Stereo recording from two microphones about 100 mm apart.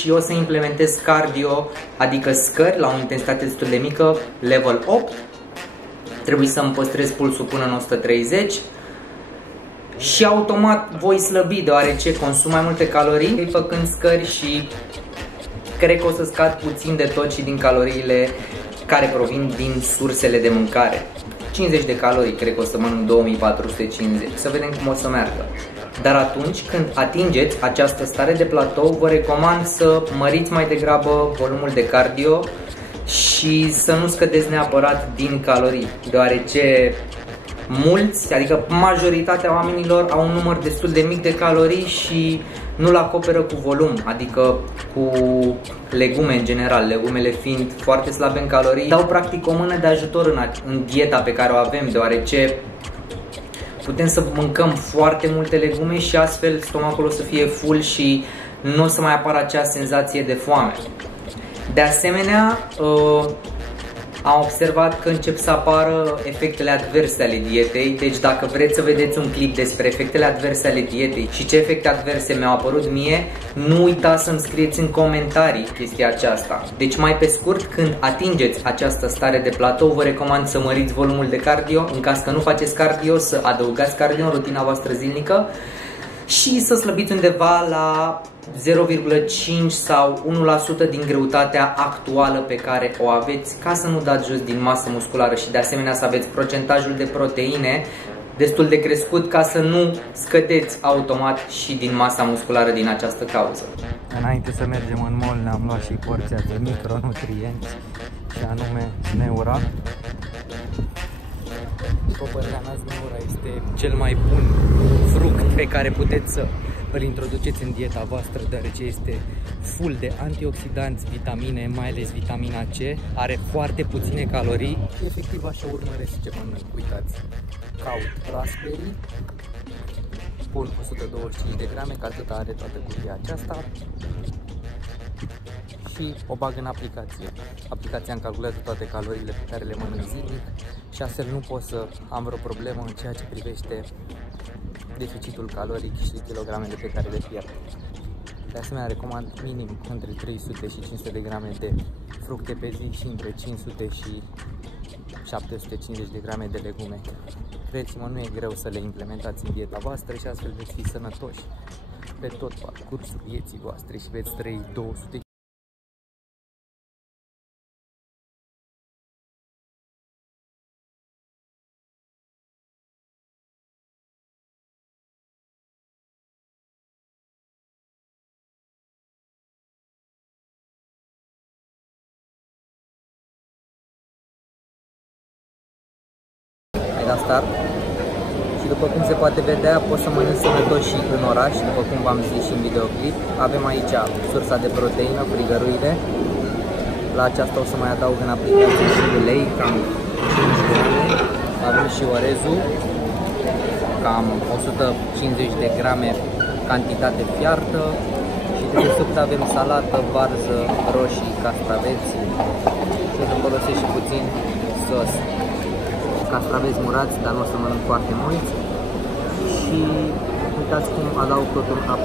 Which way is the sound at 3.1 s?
Centre (ahead or behind).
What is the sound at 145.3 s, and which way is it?
Speech, centre (ahead or behind).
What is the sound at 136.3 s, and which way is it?
Speech, 30° left (ahead or behind).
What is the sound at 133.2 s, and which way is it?
Pour, centre (ahead or behind).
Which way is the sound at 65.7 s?
5° right (ahead or behind).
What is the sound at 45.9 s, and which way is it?
Speech, 15° right (ahead or behind).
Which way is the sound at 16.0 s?
Centre (ahead or behind).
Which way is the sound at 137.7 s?
15° right (ahead or behind).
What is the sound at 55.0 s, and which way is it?
A man's voice, centre (ahead or behind).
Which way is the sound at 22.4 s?
Centre (ahead or behind).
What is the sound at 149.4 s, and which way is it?
Speech, 40° left (ahead or behind).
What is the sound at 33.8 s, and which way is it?
Speech, 15° right (ahead or behind).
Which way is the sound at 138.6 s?
Centre (ahead or behind).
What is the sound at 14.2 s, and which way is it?
Speech, 15° right (ahead or behind).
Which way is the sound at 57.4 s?
20° right (ahead or behind).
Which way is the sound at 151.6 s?
40° left (ahead or behind).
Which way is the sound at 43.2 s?
Centre (ahead or behind).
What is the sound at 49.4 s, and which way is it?
A man's voice, centre (ahead or behind).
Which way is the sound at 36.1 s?
15° right (ahead or behind).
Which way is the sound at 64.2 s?
15° right (ahead or behind).